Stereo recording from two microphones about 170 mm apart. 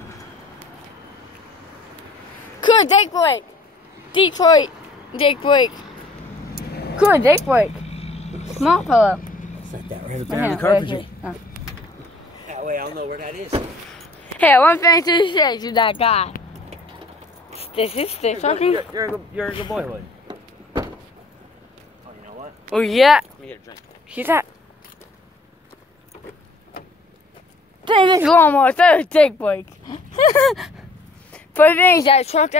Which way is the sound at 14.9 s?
20° left (ahead or behind).